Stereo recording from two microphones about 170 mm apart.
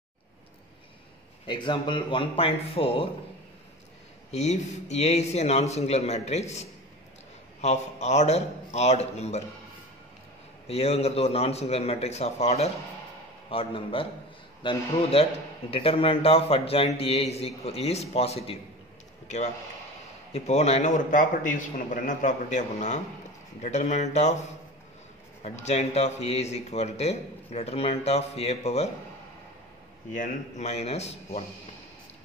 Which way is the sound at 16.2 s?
35° left (ahead or behind).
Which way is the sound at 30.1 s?
40° left (ahead or behind).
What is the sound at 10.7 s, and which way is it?
A man's voice, 40° left (ahead or behind).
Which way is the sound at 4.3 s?
40° left (ahead or behind).